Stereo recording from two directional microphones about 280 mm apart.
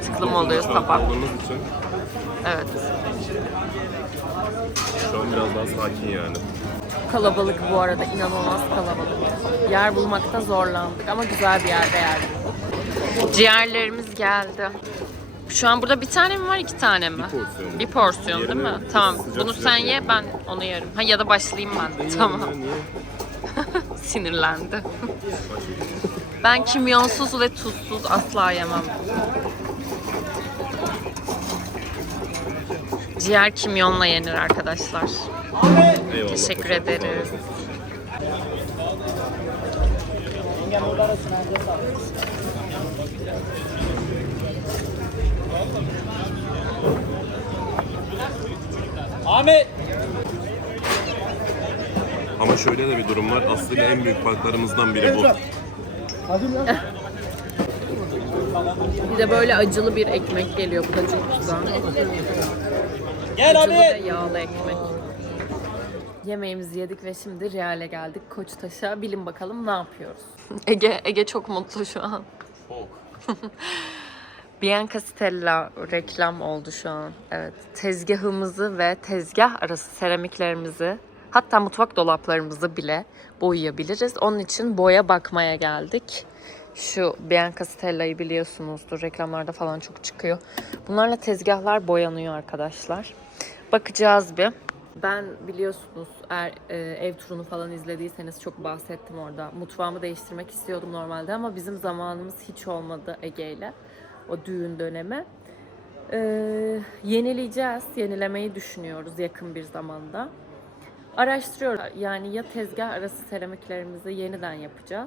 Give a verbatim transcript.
Tıklım moldayız, kapat. Için. Evet. Şu an biraz daha sakin yani. Kalabalık bu arada, inanılmaz kalabalık. Yer bulmakta zorlandık ama güzel bir yerde yer bulduk. Ciğerlerimiz geldi. Şu an burada bir tane mi var, iki tane mi? Bir porsiyon. Bir porsiyon değil mi? Tamam. Bunu sen ye, ben onu yerim. Ha ya da başlayayım ben. Tamam. Sinirlendi. Ben kimyonsuz ve tuzsuz asla yemem. Ciğer kimyonla yenir arkadaşlar. Eyvallah, teşekkür ederiz. Ahmet. Ama şöyle de bir durum var. Aslında en büyük farklarımızdan biri bu. Bir de böyle acılı bir ekmek geliyor. Bu da çok güzel. Gel acılı abi. Ve yağlı ekmek. Yemeğimizi yedik ve şimdi Real'e geldik. Koçtaş'a. Bilin bakalım ne yapıyoruz? Ege Ege çok mutlu şu an. Çok. Bianca Stella reklam oldu şu an. Evet. Tezgahımızı ve tezgah arası seramiklerimizi, hatta mutfak dolaplarımızı bile boyayabiliriz. Onun için boya bakmaya geldik. Şu Bianca Stella'yı biliyorsunuzdur. Reklamlarda falan çok çıkıyor. Bunlarla tezgahlar boyanıyor arkadaşlar. Bakacağız bir. Ben biliyorsunuz eğer e, ev turunu falan izlediyseniz çok bahsettim orada. Mutfağımı değiştirmek istiyordum normalde ama bizim zamanımız hiç olmadı Ege'yle. O düğün dönemi. Ee, yenileyeceğiz. Yenilemeyi düşünüyoruz yakın bir zamanda. Araştırıyoruz. Yani ya tezgah arası seramiklerimizi yeniden yapacağız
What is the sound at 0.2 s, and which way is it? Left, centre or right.
Speech, centre.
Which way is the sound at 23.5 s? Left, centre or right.
Centre.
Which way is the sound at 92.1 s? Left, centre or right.
Centre.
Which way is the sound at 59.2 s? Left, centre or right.
Centre.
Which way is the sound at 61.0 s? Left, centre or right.
Right.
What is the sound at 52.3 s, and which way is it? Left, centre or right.
A man's voice, left.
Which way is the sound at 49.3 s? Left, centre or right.
Left.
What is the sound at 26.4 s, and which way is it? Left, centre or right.
Speech, centre.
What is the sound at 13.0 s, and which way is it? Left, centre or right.
Speech, centre.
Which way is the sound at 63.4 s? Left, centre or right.
Left.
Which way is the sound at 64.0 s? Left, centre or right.
Centre.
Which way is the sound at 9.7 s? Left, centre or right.
Centre.